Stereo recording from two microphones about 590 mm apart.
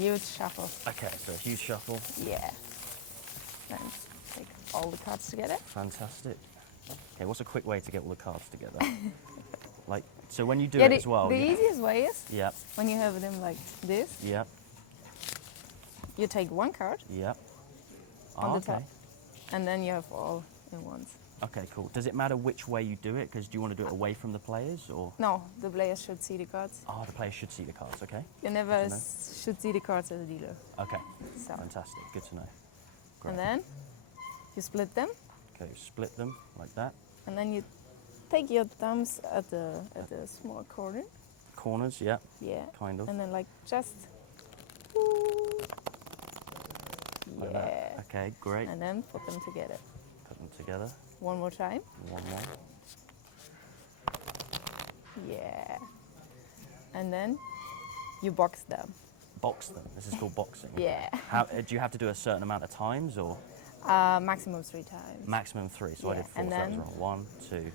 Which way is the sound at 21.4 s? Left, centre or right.
Right.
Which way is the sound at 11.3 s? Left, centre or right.
Left.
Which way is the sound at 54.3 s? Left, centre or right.
Centre.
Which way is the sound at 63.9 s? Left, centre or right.
Left.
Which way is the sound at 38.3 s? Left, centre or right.
Left.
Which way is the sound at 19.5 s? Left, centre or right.
Left.